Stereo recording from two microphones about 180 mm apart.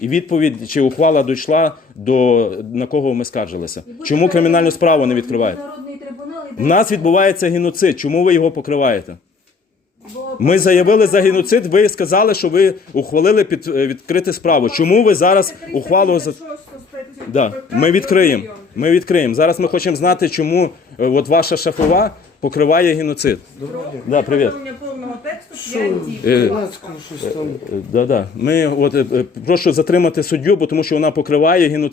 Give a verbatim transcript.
І відповідь, чи ухвала дійшла до, на кого ми скаржилися. Чому кримінальну справу не відкриваєте? У нас відбувається геноцид, чому ви його покриваєте? Ми заявили за геноцид, ви сказали, що ви ухвалили під, відкрити справу. Чому ви зараз ухвалу... За... Да, ми відкриємо, ми відкриємо. Зараз ми хочемо знати, чому от ваша шефова покриває геноцид. Да, привіт. Да, да. Ми, от, прошу затримати суддю, бо тому що вона покриває геноцид.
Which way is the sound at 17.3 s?
50° left (ahead or behind).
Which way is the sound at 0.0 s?
50° left (ahead or behind).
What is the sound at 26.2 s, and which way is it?
Speech, 60° left (ahead or behind).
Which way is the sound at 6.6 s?
50° left (ahead or behind).